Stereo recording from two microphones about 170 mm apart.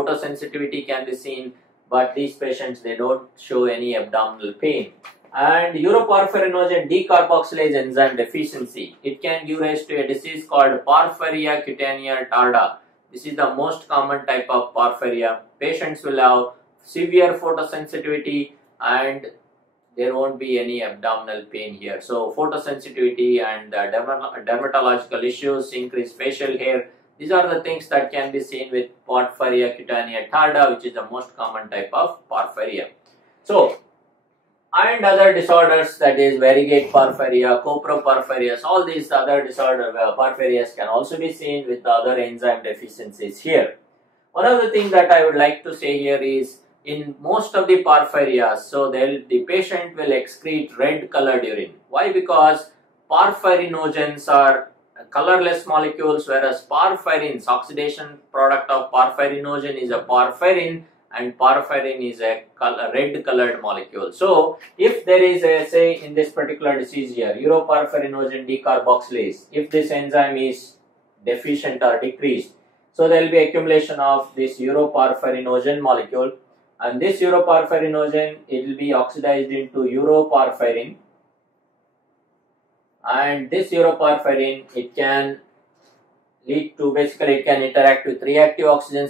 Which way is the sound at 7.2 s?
20° right (ahead or behind).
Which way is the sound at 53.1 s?
5° right (ahead or behind).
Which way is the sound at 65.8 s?
15° right (ahead or behind).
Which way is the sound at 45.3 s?
10° right (ahead or behind).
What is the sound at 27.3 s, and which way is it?
Speech, 5° right (ahead or behind).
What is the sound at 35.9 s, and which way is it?
Speech, 15° right (ahead or behind).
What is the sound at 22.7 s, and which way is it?
Speech, 5° right (ahead or behind).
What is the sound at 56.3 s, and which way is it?
Speech, centre (ahead or behind).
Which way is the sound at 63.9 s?
Centre (ahead or behind).